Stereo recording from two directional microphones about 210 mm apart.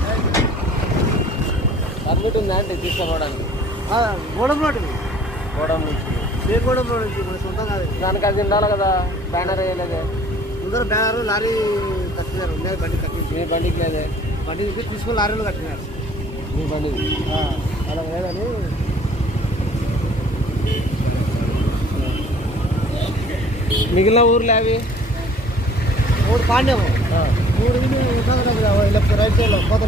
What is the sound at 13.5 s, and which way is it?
Speech, 35° left (ahead or behind).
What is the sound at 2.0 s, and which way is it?
Speech, 20° left (ahead or behind).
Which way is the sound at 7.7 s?
15° left (ahead or behind).